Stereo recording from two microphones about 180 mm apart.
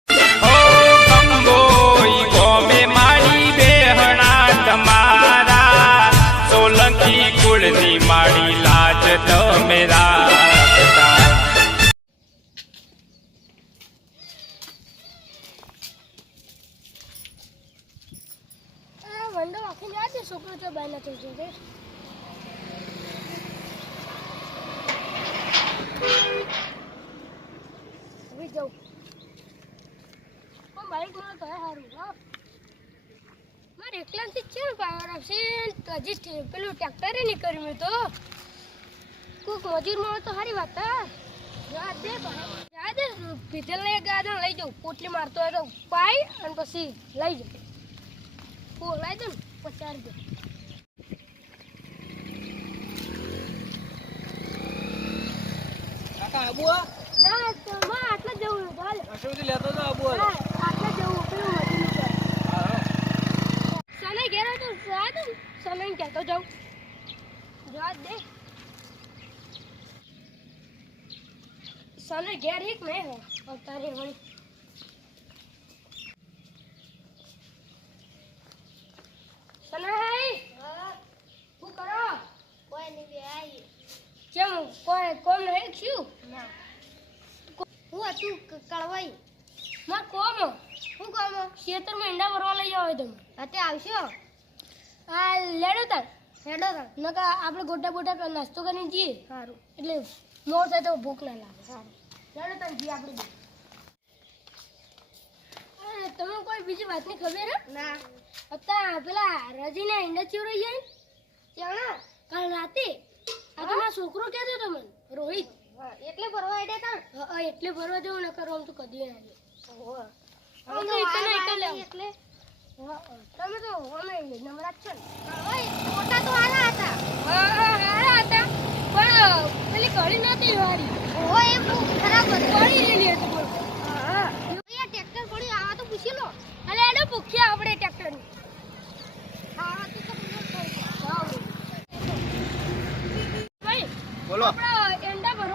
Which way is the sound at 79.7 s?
5° right (ahead or behind).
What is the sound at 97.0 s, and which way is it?
A woman's voice, 15° right (ahead or behind).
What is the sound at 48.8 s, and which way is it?
Speech, centre (ahead or behind).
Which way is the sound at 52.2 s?
55° left (ahead or behind).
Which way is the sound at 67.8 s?
10° right (ahead or behind).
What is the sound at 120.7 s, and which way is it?
A child's voice, 5° right (ahead or behind).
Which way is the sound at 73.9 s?
10° left (ahead or behind).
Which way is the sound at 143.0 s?
55° left (ahead or behind).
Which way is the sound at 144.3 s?
10° left (ahead or behind).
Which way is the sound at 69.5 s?
25° right (ahead or behind).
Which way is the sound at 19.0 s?
20° right (ahead or behind).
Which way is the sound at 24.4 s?
25° left (ahead or behind).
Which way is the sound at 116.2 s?
10° left (ahead or behind).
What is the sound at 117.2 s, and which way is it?
A child's voice, centre (ahead or behind).